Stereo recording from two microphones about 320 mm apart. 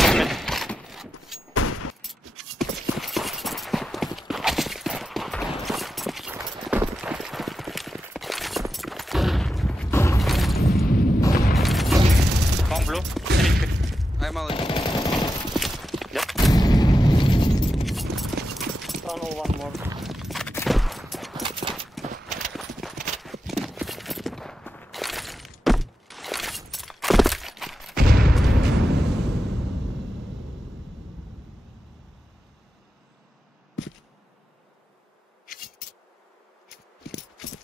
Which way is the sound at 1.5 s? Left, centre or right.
Left.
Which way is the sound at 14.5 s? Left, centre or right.
Centre.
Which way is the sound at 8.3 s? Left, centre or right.
Centre.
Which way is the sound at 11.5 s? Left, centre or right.
Centre.